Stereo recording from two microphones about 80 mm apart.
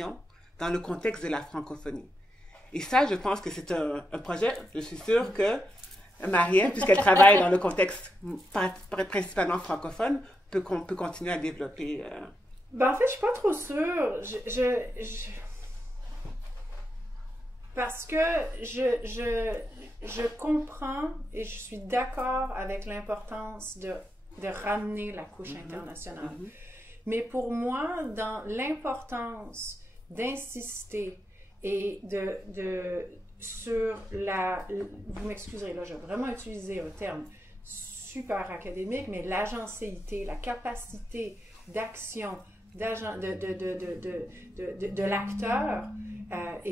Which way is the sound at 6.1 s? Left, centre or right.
Centre.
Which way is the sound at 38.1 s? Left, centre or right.
Right.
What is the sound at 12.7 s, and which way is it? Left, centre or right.
Speech, right.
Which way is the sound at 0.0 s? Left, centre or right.
Centre.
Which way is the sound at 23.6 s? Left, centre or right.
Right.